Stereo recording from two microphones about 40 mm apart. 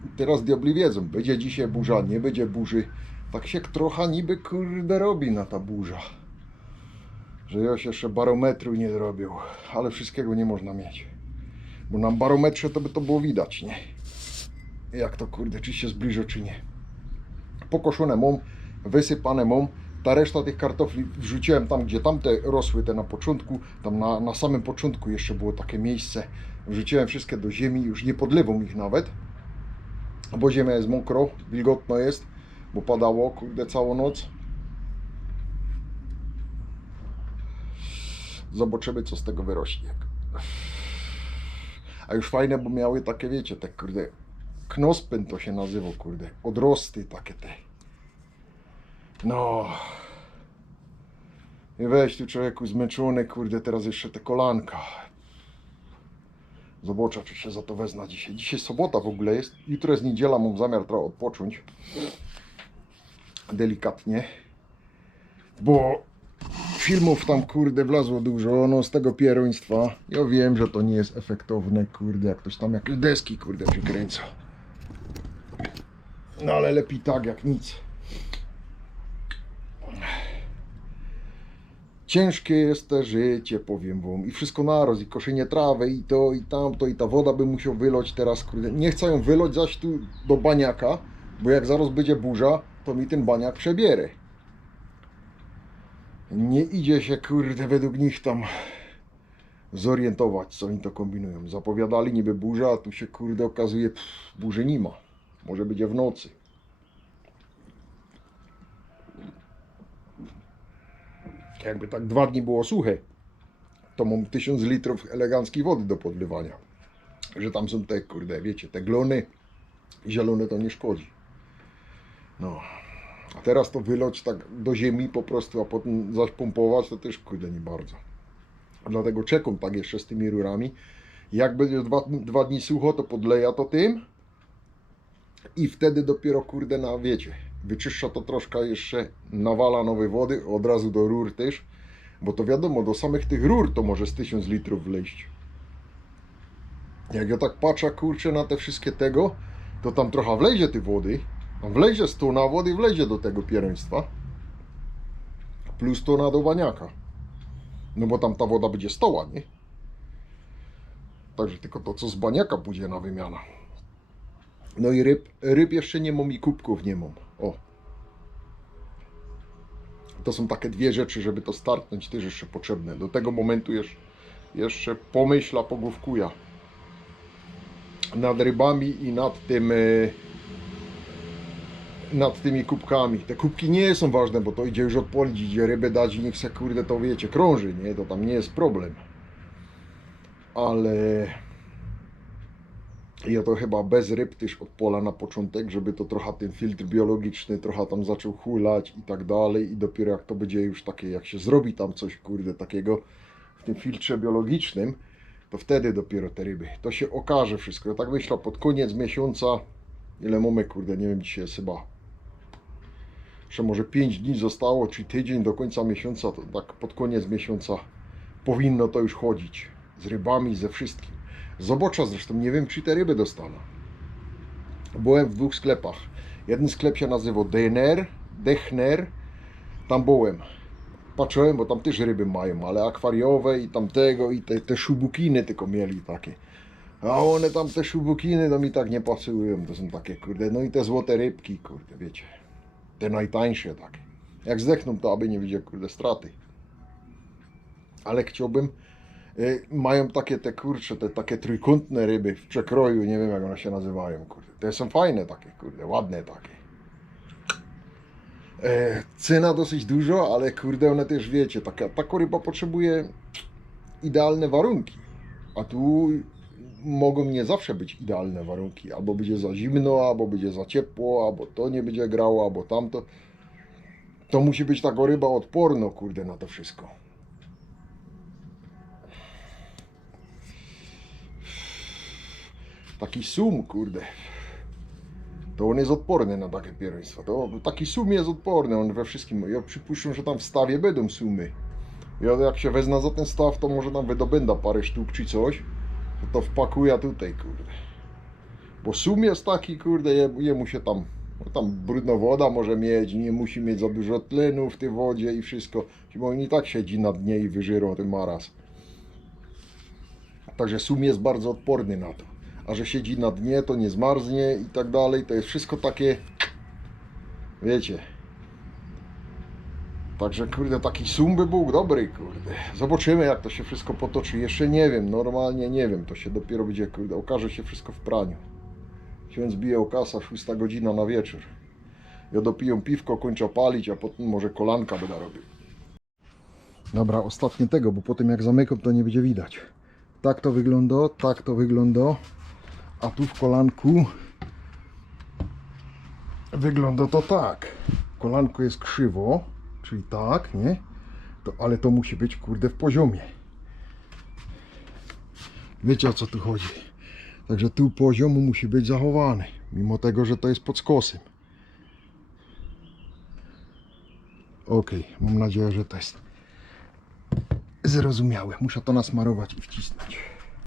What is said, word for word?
teraz diabli wiedzą, będzie dzisiaj burza, nie będzie burzy. Tak się trochę niby kurde robi na ta burza. Że ja się jeszcze barometru nie zrobił, ale wszystkiego nie można mieć. Bo na barometrze to by to było widać, nie? Jak to kurde, czy się zbliży, czy nie. Pokoszone mam, wysypane mam. Ta reszta tych kartofli wrzuciłem tam, gdzie tamte rosły, te na początku. Tam na, na samym początku jeszcze było takie miejsce. Wrzuciłem wszystkie do ziemi, już nie podlewam ich nawet. Bo ziemia jest mokro, wilgotno jest, bo padało kurde całą noc. Zobaczymy, co z tego wyrośnie. A już fajne, bo miały takie, wiecie, te kurde, knospyn to się nazywa, kurde, odrosty takie te. No. I weź tu człowieku zmęczony, kurde, teraz jeszcze te kolanka. Zobaczę, czy się za to wezna dzisiaj. Dzisiaj sobota w ogóle jest, jutro jest niedziela, mam zamiar trochę odpocząć. Delikatnie. Bo filmów tam kurde wlazło dużo, no z tego pieruństwa. Ja wiem, że to nie jest efektowne, kurde, jak ktoś tam jakieś deski kurde przykręca. No ale lepiej tak jak nic. Ciężkie jest to życie, powiem wam. I wszystko naraz, i koszenie trawy, i to, i tamto, i ta woda by musiał wylać teraz, kurde. Nie chcę ją wylać zaś tu do baniaka, bo jak zaraz będzie burza, to mi ten baniak przebierze. Nie idzie się, kurde, według nich tam zorientować, co oni to kombinują. Zapowiadali niby burza, a tu się, kurde, okazuje, pff, burzy nie ma. Może będzie w nocy. Jakby tak dwa dni było suche, to mam tysiąc litrów eleganckiej wody do podlewania. Że tam są te, kurde, wiecie, te glony, zielone to nie szkodzi. No. A teraz to wylać tak do ziemi po prostu, a potem zaś pompować, to też, kurde, nie bardzo. Dlatego czekam tak jeszcze z tymi rurami. Jak będzie dwa, dwa dni sucho, to podleja to tym. I wtedy dopiero, kurde, na, wiecie, wyczyszcza to troszkę jeszcze, nawala nowej wody, od razu do rur też. Bo to wiadomo, do samych tych rur to może z tysiąc litrów wleść. Jak ja tak patrzę, kurczę, na te wszystkie tego, to tam trochę wlezie tej wody. Tam wlezie z tona wody, wlezie do tego pieruństwa. Plus tona do baniaka. No bo tam ta woda będzie stoła, nie? Także tylko to, co z baniaka pójdzie na wymiana. No i ryb, ryb jeszcze nie mam i kubków nie mam. O. To są takie dwie rzeczy, żeby to startnąć, też jeszcze potrzebne. Do tego momentu jeszcze, jeszcze pomyśla, pogłówkuja. Nad rybami i nad tym... nad tymi kubkami. Te kubki nie są ważne, bo to idzie już odpolić, idzie ryby dać i niech se, kurde, to wiecie, krąży, nie? To tam nie jest problem. ale je to chyba bez ryb też od pola na początek, żeby to trochę ten filtr biologiczny trochę tam zaczął hulać i tak dalej i dopiero jak to będzie już takie, jak się zrobi tam coś kurde takiego w tym filtrze biologicznym, to wtedy dopiero te ryby, to się okaże wszystko. Ja tak myślę pod koniec miesiąca, ile mamy kurde, nie wiem, dzisiaj jest chyba że może pięć dni zostało, czy tydzień do końca miesiąca, to tak pod koniec miesiąca powinno to już chodzić z rybami, ze wszystkim. Zobaczę zresztą, nie wiem czy te ryby dostanę. Byłem w dwóch sklepach. Jeden sklep się nazywał Dechner, Dechner. Tam byłem. Patrzyłem, bo tam też ryby mają, ale akwariowe i tamtego i te, te szubukiny tylko mieli takie. A one tam te szubukiny to mi tak nie pasują, to są takie kurde, no i te złote rybki, kurde, wiecie. Te najtańsze takie. Jak zdechną, to aby nie widzieć kurde straty. Ale chciałbym, y, mają takie te kurcze, te takie trójkątne ryby w przekroju, nie wiem jak one się nazywają, kurde. Te są fajne takie, kurde, ładne takie. E, cena dosyć dużo, ale kurde one też wiecie, taka, taka ryba potrzebuje idealne warunki. A tu mogą nie zawsze być idealne warunki. Albo będzie za zimno, albo będzie za ciepło, albo to nie będzie grało, albo tamto. To musi być taka ryba odporna, kurde, na to wszystko. Taki sum, kurde. To on jest odporny na takie pierwieństwa. To taki sum jest odporny, on we wszystkim. Ja przypuszczam, że tam w stawie będą sumy. Ja jak się wezmę za ten staw, to może tam wydobędę parę sztuk czy coś. To wpakuję tutaj, kurde. Bo sum jest taki, kurde, jemu się tam, no tam brudna woda może mieć, nie musi mieć za dużo tlenu w tej wodzie i wszystko. Bo on i tak siedzi na dnie i wyżyrą ten maraz. Także sum jest bardzo odporny na to. A że siedzi na dnie, to nie zmarznie i tak dalej. To jest wszystko takie, wiecie. Także kurde, taki sum by był dobry, kurde. Zobaczymy jak to się wszystko potoczy. Jeszcze nie wiem, normalnie nie wiem. To się dopiero będzie, kurde, okaże się wszystko w praniu. Ksiądz bije o kasa, szósta godzina na wieczór. Ja dopiję piwko, kończę palić, a potem może kolanka będę robił. Dobra, ostatnie tego, bo potem jak zamykam, to nie będzie widać. Tak to wygląda, tak to wygląda. A tu w kolanku wygląda to tak. Kolanko jest krzywo, czyli tak, nie? To, ale to musi być, kurde, w poziomie. Wiecie o co tu chodzi. Także tu poziom musi być zachowany, mimo tego, że to jest pod skosem. Ok, mam nadzieję, że to jest zrozumiałe. Muszę to nasmarować i wcisnąć.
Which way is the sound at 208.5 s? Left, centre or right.
Right.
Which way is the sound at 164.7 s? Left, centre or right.
Right.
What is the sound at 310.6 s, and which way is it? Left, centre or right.
Speech, right.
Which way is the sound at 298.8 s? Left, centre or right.
Right.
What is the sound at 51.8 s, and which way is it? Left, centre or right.
Speech, right.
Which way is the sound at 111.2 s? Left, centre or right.
Right.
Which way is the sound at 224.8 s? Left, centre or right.
Right.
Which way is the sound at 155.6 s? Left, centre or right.
Right.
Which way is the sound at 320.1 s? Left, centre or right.
Right.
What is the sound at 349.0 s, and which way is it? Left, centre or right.
Speech, right.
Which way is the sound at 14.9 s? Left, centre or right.
Centre.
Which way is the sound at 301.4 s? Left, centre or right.
Right.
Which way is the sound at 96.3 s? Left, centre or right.
Right.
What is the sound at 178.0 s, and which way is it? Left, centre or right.
Speech, right.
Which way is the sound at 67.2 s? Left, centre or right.
Right.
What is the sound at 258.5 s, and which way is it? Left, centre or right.
Speech, right.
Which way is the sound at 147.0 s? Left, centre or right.
Right.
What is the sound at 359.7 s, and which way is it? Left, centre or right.
Speech, right.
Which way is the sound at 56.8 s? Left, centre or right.
Right.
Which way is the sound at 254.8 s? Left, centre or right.
Right.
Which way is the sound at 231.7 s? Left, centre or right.
Right.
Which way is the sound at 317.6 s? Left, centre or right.
Right.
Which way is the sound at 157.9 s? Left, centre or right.
Right.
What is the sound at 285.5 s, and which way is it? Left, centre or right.
Speech, right.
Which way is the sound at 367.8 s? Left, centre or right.
Centre.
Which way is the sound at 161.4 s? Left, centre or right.
Right.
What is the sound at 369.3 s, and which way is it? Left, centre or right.
Speech, right.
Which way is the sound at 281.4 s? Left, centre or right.
Right.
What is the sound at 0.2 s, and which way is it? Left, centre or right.
Speech, right.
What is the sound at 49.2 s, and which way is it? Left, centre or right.
Speech, right.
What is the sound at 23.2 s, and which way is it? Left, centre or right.
Speech, right.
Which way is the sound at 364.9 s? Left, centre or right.
Right.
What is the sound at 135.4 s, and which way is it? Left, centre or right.
Speech, right.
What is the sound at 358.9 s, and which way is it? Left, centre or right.
Speech, right.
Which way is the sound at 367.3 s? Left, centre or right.
Centre.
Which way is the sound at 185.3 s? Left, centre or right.
Right.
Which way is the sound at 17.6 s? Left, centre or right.
Centre.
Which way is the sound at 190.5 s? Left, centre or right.
Right.